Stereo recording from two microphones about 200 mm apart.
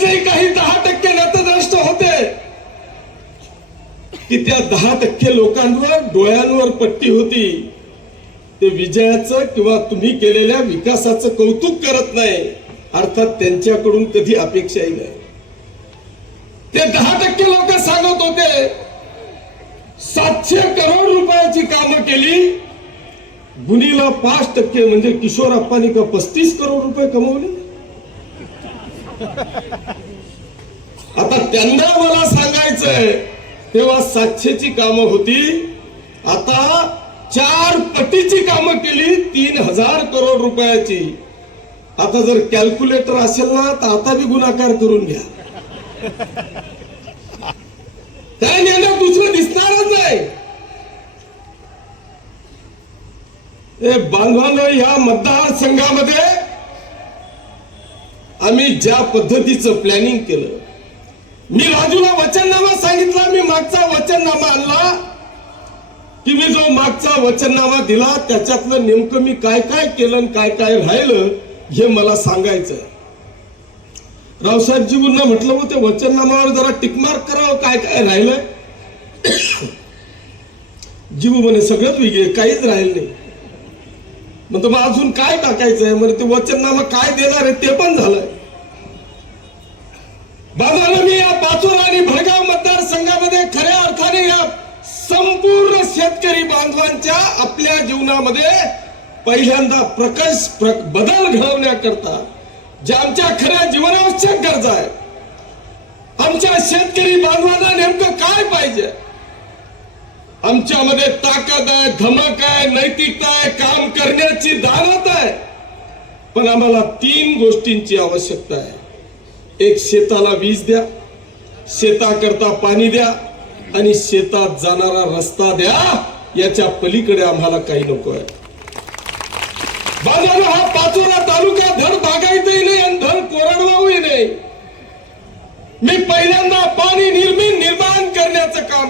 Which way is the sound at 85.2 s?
40° left (ahead or behind).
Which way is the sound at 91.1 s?
40° left (ahead or behind).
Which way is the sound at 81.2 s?
40° left (ahead or behind).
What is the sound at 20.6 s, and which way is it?
A man's voice, 45° left (ahead or behind).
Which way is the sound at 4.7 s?
45° left (ahead or behind).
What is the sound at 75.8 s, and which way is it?
Speech, 45° left (ahead or behind).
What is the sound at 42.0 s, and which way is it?
Speech, 45° left (ahead or behind).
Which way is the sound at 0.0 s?
45° left (ahead or behind).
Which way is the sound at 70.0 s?
40° left (ahead or behind).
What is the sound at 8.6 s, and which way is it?
A man's voice, 40° left (ahead or behind).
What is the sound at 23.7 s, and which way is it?
A man's voice, 45° left (ahead or behind).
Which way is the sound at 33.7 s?
45° left (ahead or behind).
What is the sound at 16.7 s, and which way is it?
A man's voice, 45° left (ahead or behind).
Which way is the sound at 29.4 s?
20° left (ahead or behind).